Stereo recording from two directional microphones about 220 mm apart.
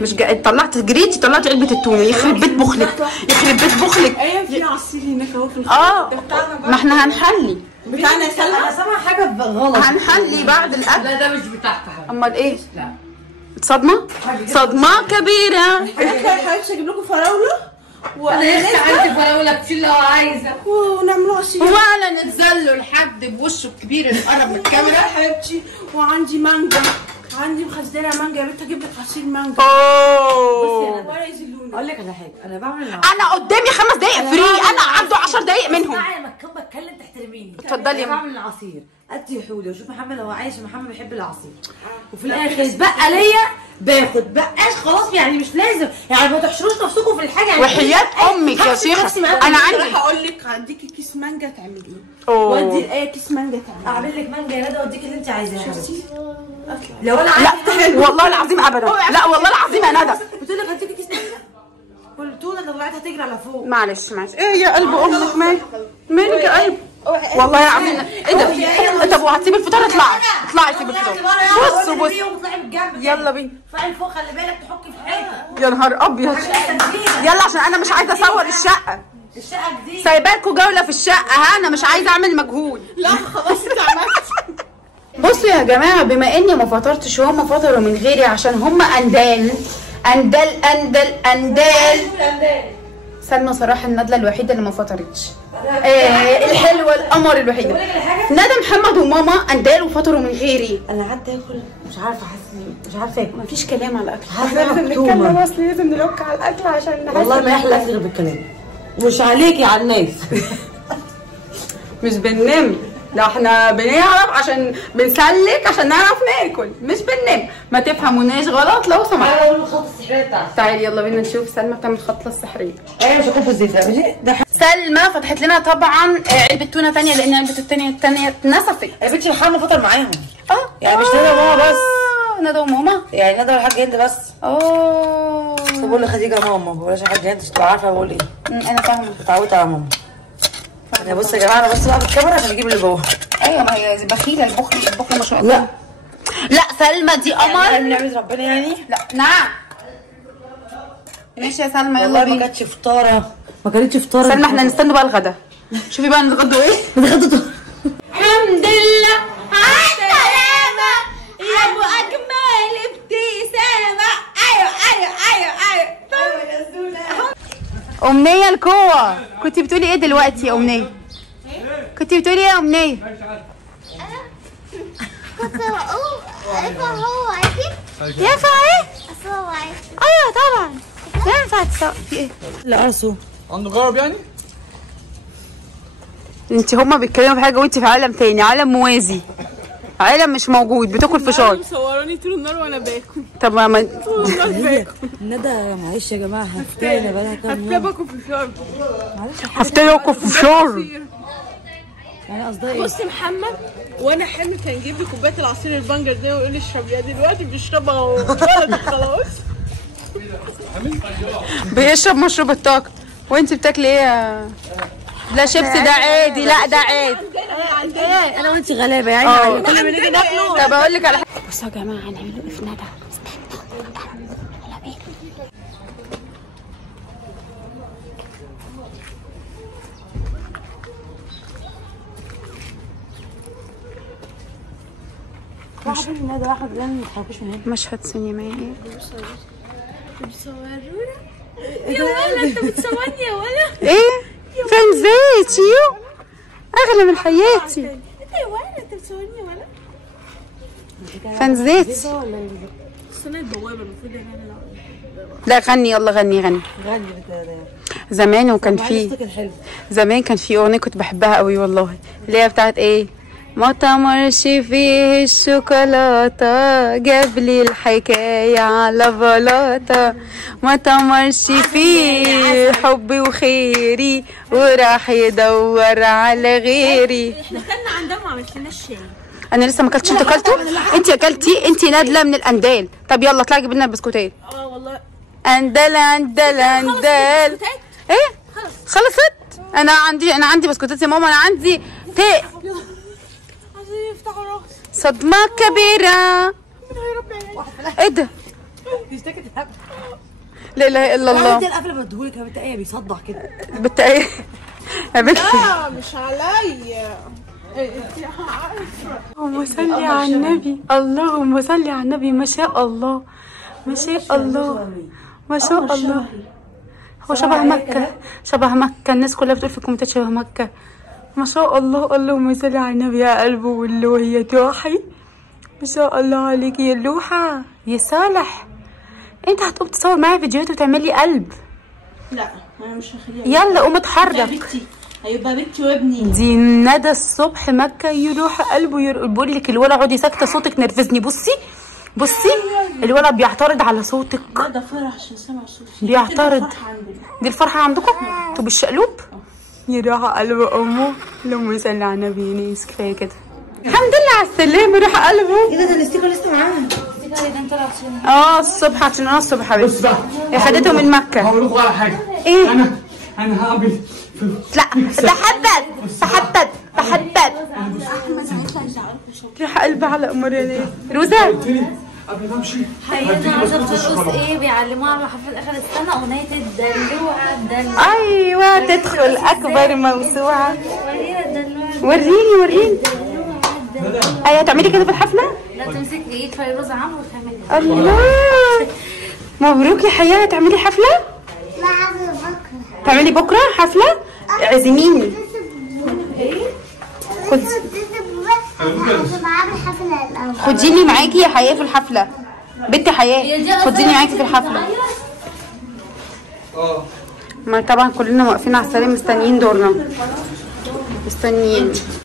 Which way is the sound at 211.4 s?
5° left (ahead or behind).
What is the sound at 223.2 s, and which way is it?
Dog, centre (ahead or behind).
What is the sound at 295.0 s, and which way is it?
Speech, 5° right (ahead or behind).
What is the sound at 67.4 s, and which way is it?
A woman's voice, 5° right (ahead or behind).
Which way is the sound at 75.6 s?
10° right (ahead or behind).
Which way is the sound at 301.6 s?
35° right (ahead or behind).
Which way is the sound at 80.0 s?
5° right (ahead or behind).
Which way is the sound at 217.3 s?
30° right (ahead or behind).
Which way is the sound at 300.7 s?
Centre (ahead or behind).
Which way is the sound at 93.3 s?
Centre (ahead or behind).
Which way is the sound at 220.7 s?
5° left (ahead or behind).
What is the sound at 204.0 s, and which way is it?
Speech, 45° right (ahead or behind).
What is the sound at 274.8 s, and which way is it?
A woman's voice, 5° right (ahead or behind).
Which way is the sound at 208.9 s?
40° right (ahead or behind).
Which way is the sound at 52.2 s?
5° right (ahead or behind).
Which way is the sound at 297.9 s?
5° right (ahead or behind).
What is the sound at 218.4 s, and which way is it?
A man's voice, 45° right (ahead or behind).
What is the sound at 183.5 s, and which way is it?
A woman's voice, 25° right (ahead or behind).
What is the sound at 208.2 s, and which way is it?
Speech, 15° right (ahead or behind).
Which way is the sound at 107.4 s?
20° right (ahead or behind).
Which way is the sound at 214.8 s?
25° right (ahead or behind).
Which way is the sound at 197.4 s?
5° right (ahead or behind).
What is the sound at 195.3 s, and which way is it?
A woman's voice, 30° right (ahead or behind).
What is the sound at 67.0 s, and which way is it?
A man's voice, 20° right (ahead or behind).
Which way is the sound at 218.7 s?
15° right (ahead or behind).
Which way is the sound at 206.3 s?
40° right (ahead or behind).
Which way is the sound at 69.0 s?
10° right (ahead or behind).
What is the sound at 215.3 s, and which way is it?
Speech, 5° left (ahead or behind).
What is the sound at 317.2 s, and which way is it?
A woman's voice, 10° right (ahead or behind).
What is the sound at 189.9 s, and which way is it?
Speech, 10° right (ahead or behind).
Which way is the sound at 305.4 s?
15° left (ahead or behind).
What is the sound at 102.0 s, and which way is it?
A woman's voice, 20° right (ahead or behind).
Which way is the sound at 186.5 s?
10° right (ahead or behind).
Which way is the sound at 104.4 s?
20° right (ahead or behind).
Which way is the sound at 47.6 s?
Centre (ahead or behind).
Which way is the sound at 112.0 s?
Centre (ahead or behind).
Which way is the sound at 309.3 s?
Centre (ahead or behind).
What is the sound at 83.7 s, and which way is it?
A woman's voice, 5° right (ahead or behind).